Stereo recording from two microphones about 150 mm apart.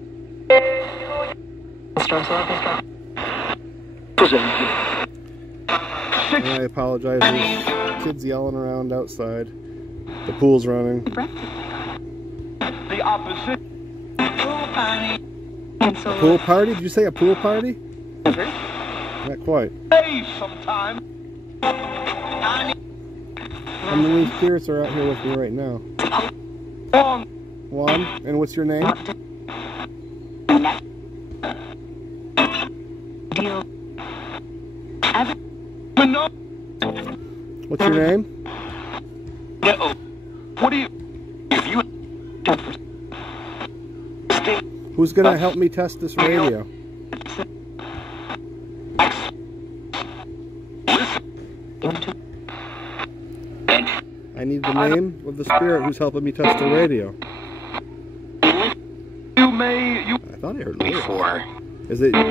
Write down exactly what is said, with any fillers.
I apologize, there's kids yelling around outside. The pool's running. The opposite. A pool party? Did you say a pool party? Not quite. How many spirits are out here with me right now? One. And what's your name? What's your name? What do you? If you. Who's gonna help me test this radio? I need the name of the spirit who's helping me test the radio. You may. You. I thought I heard before. Is it?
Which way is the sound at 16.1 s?
5° left (ahead or behind).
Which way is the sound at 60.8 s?
15° right (ahead or behind).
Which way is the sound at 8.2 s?
20° right (ahead or behind).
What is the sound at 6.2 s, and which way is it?
Speech, centre (ahead or behind).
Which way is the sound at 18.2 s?
5° left (ahead or behind).